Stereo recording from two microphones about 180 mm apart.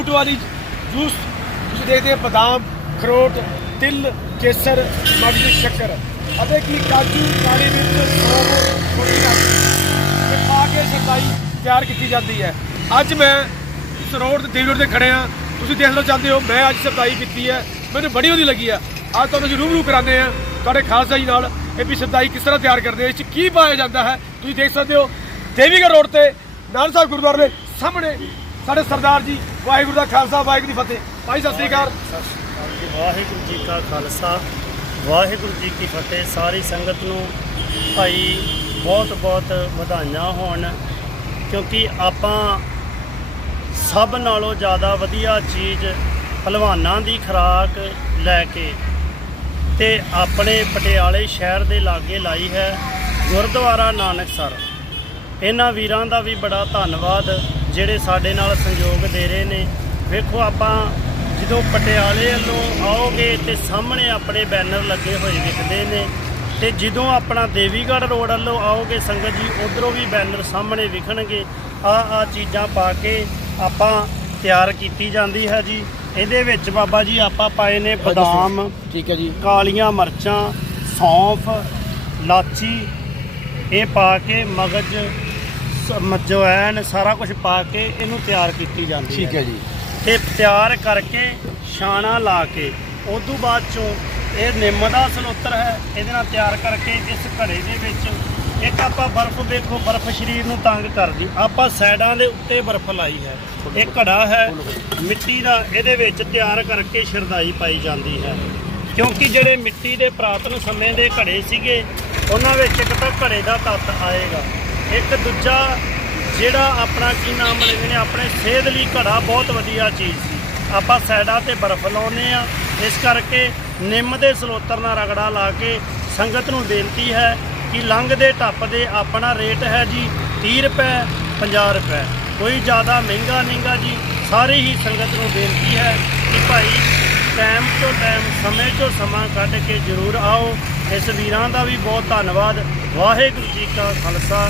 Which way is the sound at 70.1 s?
10° right (ahead or behind).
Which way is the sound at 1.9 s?
35° left (ahead or behind).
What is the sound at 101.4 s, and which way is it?
Speech, 30° right (ahead or behind).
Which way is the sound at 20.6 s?
5° right (ahead or behind).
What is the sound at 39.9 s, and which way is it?
Speech, 5° right (ahead or behind).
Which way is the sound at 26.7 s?
25° left (ahead or behind).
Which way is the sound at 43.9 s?
5° right (ahead or behind).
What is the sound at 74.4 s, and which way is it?
Speech, 5° left (ahead or behind).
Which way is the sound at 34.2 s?
10° right (ahead or behind).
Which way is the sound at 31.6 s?
5° right (ahead or behind).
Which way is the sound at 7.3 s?
45° right (ahead or behind).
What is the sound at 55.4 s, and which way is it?
Speech, 5° right (ahead or behind).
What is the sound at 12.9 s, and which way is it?
Speech, 5° right (ahead or behind).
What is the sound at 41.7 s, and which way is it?
Speech, 5° right (ahead or behind).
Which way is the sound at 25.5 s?
Centre (ahead or behind).